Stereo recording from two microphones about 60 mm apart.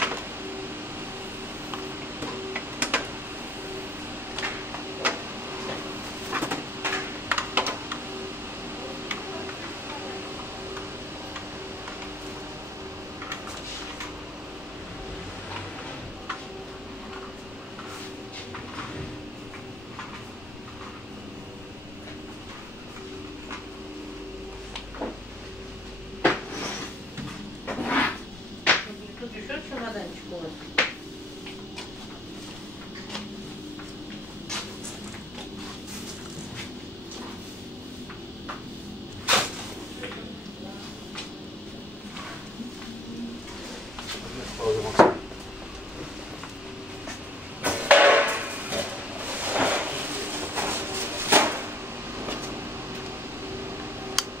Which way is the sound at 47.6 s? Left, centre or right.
Right.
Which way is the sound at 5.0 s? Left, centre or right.
Right.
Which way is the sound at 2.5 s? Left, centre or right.
Right.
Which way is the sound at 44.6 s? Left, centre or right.
Centre.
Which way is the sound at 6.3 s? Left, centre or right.
Right.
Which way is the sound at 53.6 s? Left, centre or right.
Right.